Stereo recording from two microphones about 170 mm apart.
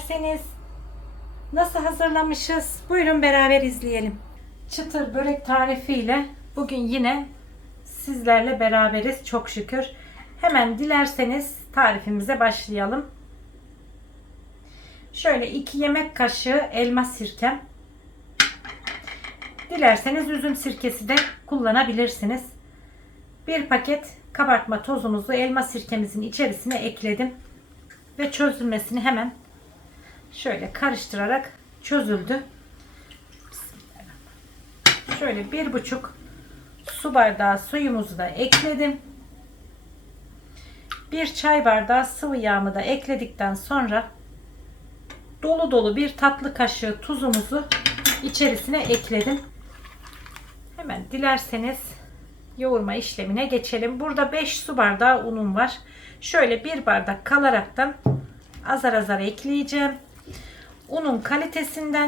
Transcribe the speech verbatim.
Nasıl hazırlamışız? Buyurun beraber izleyelim. Çıtır börek tarifiyle bugün yine sizlerle beraberiz çok şükür. Hemen dilerseniz tarifimize başlayalım. Şöyle iki yemek kaşığı elma sirkem. Dilerseniz üzüm sirkesi de kullanabilirsiniz. Bir paket kabartma tozumuzu elma sirkemizin içerisine ekledim. Ve çözülmesini hemen şöyle karıştırarak çözüldü. Şöyle bir buçuk su bardağı suyumuzu da ekledim. Bir çay bardağı sıvı yağımı da ekledikten sonra dolu dolu bir tatlı kaşığı tuzumuzu içerisine ekledim. Hemen dilerseniz yoğurma işlemine geçelim. Burada beş su bardağı unum var. Şöyle bir bardak kalaraktan azar azar ekleyeceğim. Unun kalitesinden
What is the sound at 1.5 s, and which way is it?
Speech, 45° left (ahead or behind).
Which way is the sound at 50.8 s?
10° left (ahead or behind).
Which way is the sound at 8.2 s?
20° left (ahead or behind).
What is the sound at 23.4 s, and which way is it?
A woman's voice, 15° left (ahead or behind).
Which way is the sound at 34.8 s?
20° left (ahead or behind).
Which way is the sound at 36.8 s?
Centre (ahead or behind).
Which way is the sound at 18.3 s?
20° left (ahead or behind).